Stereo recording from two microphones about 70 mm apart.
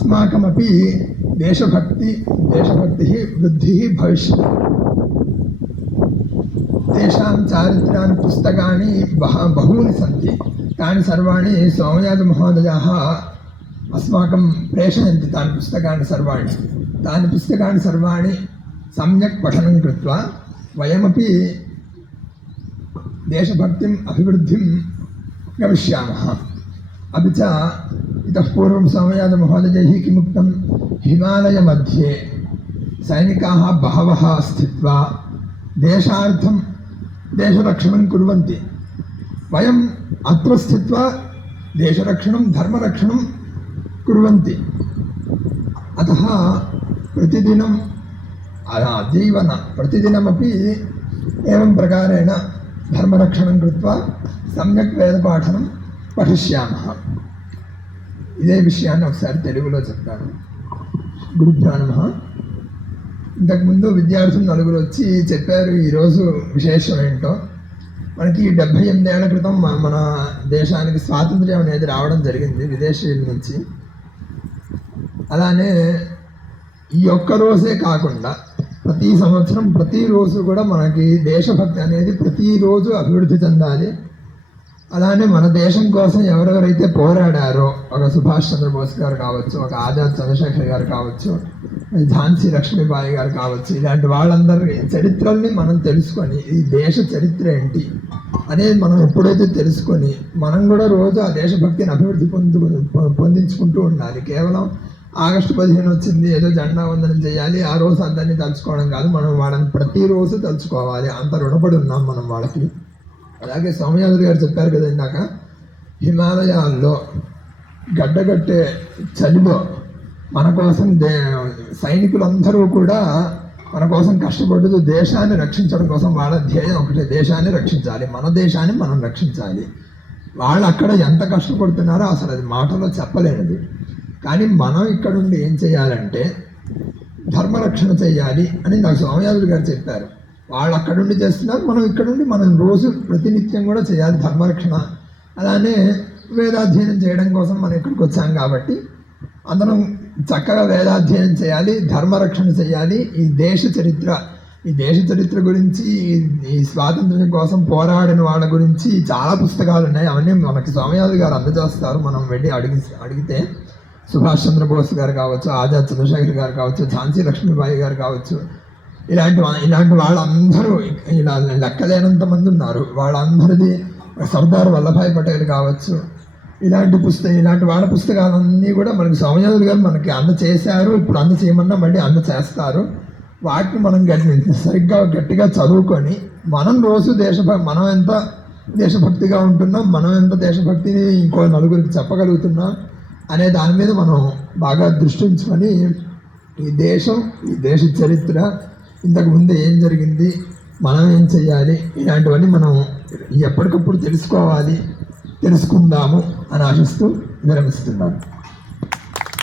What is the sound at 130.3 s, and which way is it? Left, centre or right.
A man's voice, left.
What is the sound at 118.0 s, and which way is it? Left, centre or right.
A man's voice, left.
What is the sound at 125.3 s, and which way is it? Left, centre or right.
Speech, centre.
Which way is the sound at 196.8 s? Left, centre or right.
Left.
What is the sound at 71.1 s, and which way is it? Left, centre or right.
A man's voice, left.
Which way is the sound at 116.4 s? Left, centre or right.
Left.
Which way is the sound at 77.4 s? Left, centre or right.
Left.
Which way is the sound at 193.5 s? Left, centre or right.
Left.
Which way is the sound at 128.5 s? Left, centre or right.
Left.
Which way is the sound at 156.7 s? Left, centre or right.
Left.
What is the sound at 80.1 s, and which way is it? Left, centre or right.
Speech, left.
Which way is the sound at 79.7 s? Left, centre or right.
Left.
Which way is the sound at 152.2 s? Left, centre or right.
Left.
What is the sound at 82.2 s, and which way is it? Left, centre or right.
A man's voice, left.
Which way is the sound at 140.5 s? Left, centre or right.
Left.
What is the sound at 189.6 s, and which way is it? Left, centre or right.
A man's voice, left.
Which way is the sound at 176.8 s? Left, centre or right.
Centre.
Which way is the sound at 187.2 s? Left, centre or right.
Left.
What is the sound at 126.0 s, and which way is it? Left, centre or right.
A man's voice, left.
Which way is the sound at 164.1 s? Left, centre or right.
Left.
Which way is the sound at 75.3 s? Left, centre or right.
Left.